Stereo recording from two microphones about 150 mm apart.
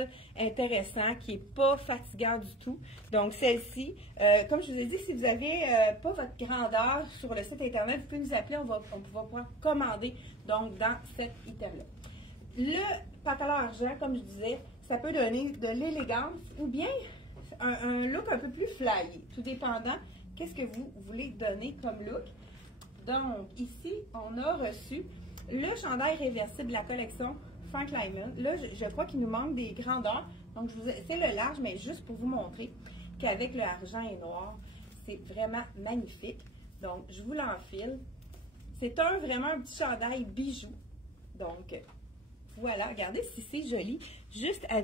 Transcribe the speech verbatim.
intéressant, qui n'est pas fatigant du tout. Donc, celle-ci, euh, comme je vous ai dit, si vous n'avez euh, pas votre grandeur sur le site Internet, vous pouvez nous appeler, on va, on va pouvoir commander donc dans cet item-là. Le pantalon argent, comme je disais, ça peut donner de l'élégance ou bien un, un look un peu plus flyé, tout dépendant qu'est-ce que vous voulez donner comme look. Donc, ici, on a reçu le chandail réversible de la collection Frank Lyman. Là, je, je crois qu'il nous manque des grandeurs. Donc, c'est le large, mais juste pour vous montrer qu'avec le argent et noir, c'est vraiment magnifique. Donc, je vous l'enfile. C'est un vraiment un petit chandail bijou. Donc, voilà, regardez si c'est joli. Juste avec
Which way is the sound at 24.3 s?
30° left (ahead or behind).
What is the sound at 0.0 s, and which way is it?
A woman's voice, 35° left (ahead or behind).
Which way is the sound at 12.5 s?
35° left (ahead or behind).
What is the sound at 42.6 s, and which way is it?
A woman's voice, 35° left (ahead or behind).